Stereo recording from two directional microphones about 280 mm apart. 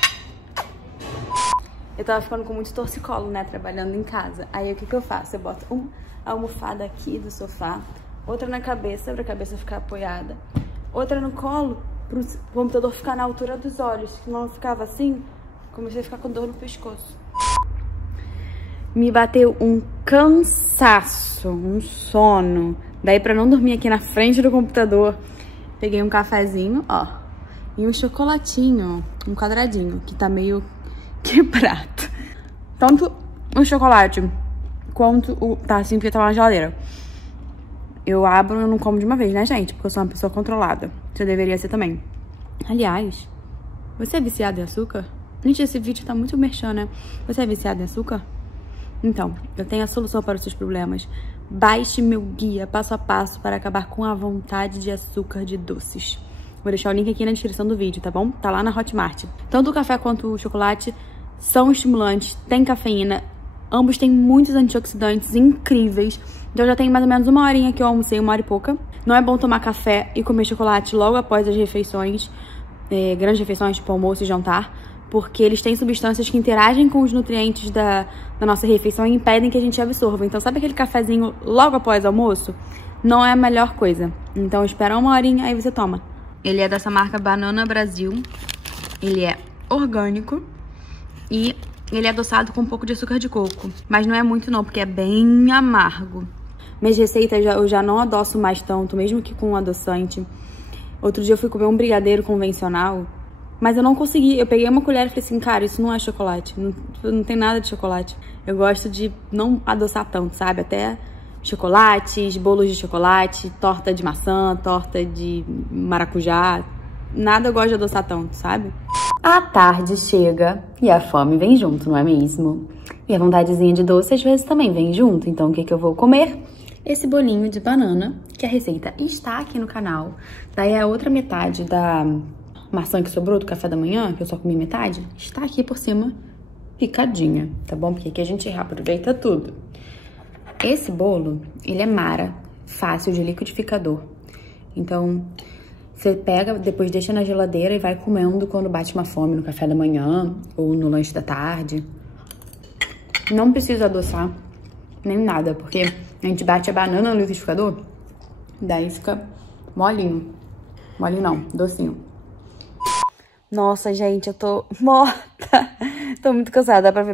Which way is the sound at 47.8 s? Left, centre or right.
Centre.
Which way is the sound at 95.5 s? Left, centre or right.
Centre.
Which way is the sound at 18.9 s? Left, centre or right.
Centre.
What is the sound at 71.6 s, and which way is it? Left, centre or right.
A woman's voice, centre.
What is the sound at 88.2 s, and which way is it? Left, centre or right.
Squish, right.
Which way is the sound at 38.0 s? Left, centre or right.
Centre.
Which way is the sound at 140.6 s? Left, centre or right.
Centre.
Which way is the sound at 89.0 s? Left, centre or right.
Centre.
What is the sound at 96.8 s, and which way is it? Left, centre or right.
A woman's voice, centre.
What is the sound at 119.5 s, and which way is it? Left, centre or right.
A woman's voice, centre.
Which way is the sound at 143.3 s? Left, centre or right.
Centre.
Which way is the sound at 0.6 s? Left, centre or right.
Centre.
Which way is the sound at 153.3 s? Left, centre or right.
Centre.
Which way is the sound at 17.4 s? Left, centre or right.
Centre.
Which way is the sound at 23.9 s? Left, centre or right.
Centre.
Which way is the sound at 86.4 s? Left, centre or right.
Centre.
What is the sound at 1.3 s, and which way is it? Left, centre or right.
A woman's voice, centre.